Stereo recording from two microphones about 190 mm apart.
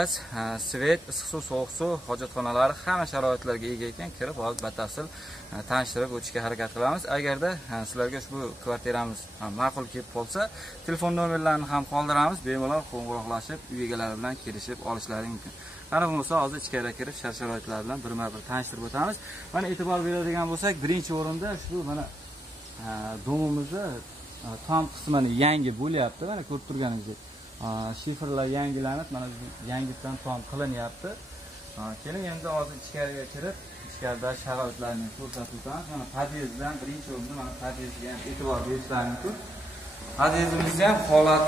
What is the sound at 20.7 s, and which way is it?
Speech, 25° right (ahead or behind).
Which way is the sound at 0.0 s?
Centre (ahead or behind).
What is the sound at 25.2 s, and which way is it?
Speech, 35° right (ahead or behind).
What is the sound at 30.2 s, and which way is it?
Speech, 10° right (ahead or behind).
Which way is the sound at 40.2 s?
Centre (ahead or behind).